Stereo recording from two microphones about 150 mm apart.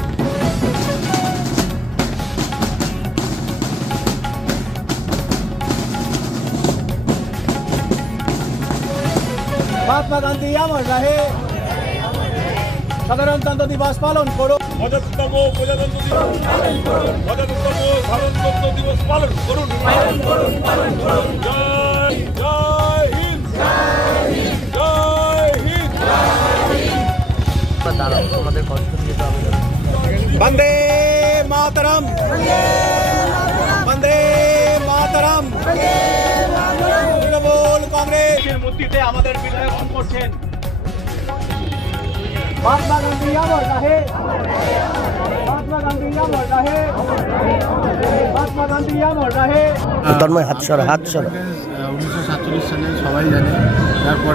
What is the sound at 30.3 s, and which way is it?
Music, 70° right (ahead or behind).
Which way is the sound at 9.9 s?
25° left (ahead or behind).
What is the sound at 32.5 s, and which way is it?
Music, 10° left (ahead or behind).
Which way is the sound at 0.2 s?
Centre (ahead or behind).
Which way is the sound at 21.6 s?
40° left (ahead or behind).